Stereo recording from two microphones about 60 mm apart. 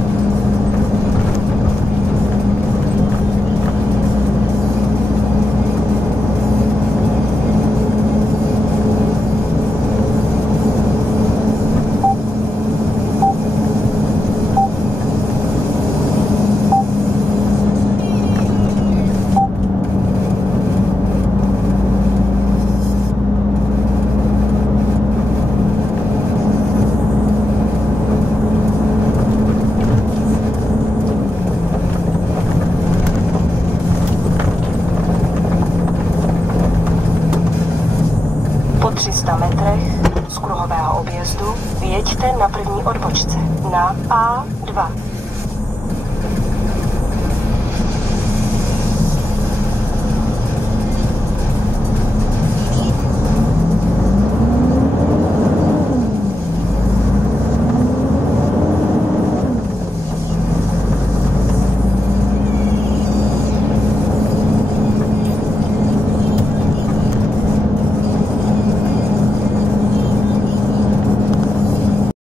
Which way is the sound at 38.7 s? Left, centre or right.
Right.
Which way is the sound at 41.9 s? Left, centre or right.
Right.